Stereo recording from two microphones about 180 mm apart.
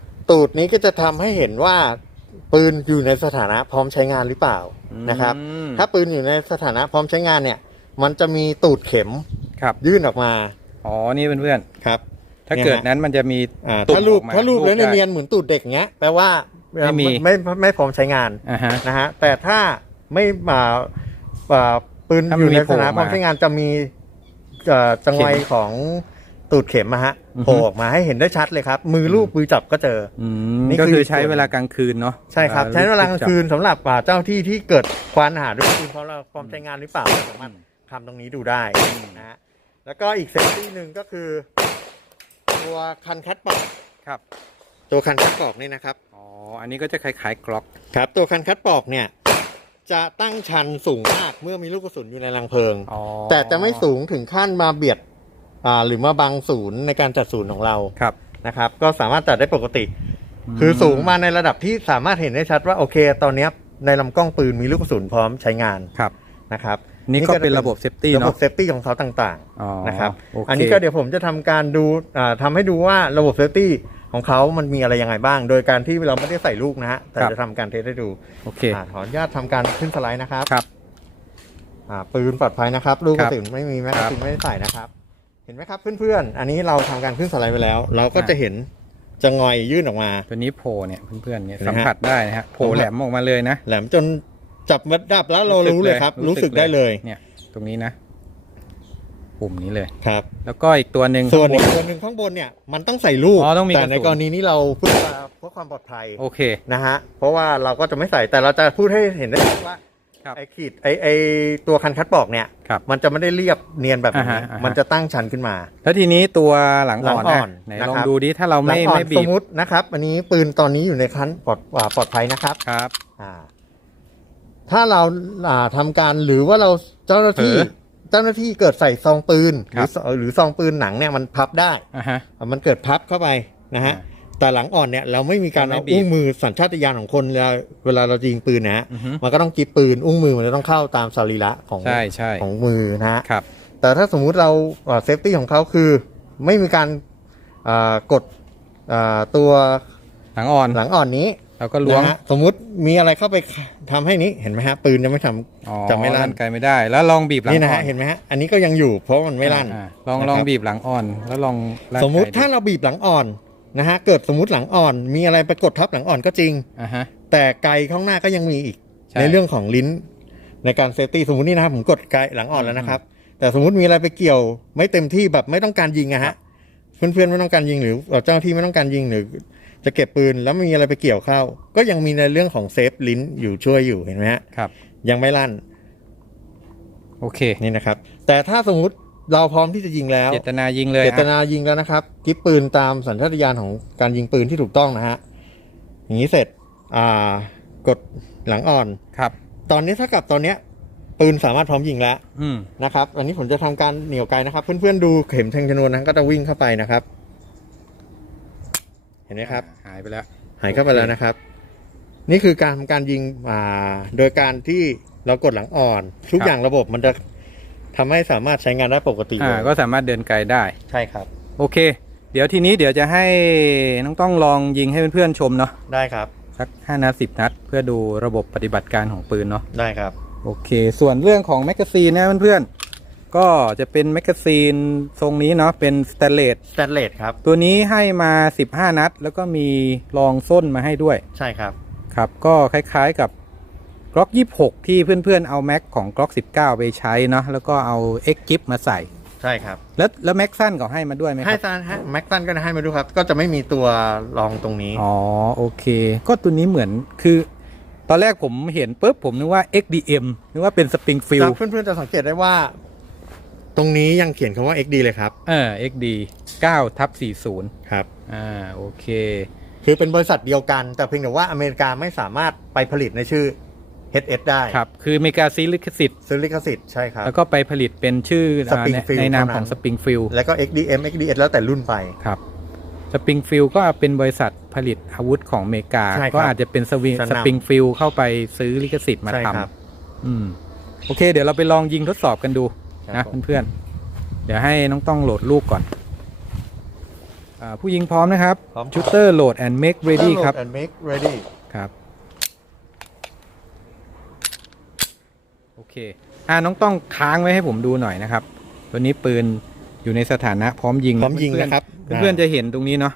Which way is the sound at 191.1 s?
35° left (ahead or behind).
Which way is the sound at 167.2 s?
45° left (ahead or behind).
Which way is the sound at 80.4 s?
5° right (ahead or behind).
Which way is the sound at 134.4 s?
40° left (ahead or behind).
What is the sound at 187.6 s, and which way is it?
Speech, 40° left (ahead or behind).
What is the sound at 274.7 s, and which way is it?
A man's voice, 10° right (ahead or behind).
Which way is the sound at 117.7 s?
15° left (ahead or behind).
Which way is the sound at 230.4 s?
15° right (ahead or behind).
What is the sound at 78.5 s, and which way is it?
Speech, 10° right (ahead or behind).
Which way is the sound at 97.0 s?
5° right (ahead or behind).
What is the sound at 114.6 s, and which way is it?
A man's voice, 15° left (ahead or behind).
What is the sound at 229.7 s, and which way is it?
Speech, 5° left (ahead or behind).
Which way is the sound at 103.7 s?
35° left (ahead or behind).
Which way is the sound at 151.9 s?
35° left (ahead or behind).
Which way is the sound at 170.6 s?
35° left (ahead or behind).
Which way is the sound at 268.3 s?
5° right (ahead or behind).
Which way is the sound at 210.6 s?
70° left (ahead or behind).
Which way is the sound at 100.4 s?
10° right (ahead or behind).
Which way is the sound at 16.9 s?
5° right (ahead or behind).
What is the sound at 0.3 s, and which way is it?
Speech, 25° left (ahead or behind).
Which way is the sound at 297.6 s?
10° right (ahead or behind).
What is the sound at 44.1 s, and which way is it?
A man's voice, 10° right (ahead or behind).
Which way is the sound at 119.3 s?
10° left (ahead or behind).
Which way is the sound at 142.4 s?
20° left (ahead or behind).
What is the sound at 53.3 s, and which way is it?
A man's voice, 25° left (ahead or behind).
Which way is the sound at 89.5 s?
40° left (ahead or behind).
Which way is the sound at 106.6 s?
20° left (ahead or behind).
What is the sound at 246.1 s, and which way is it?
A man's voice, 10° right (ahead or behind).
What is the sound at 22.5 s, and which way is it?
Speech, 15° left (ahead or behind).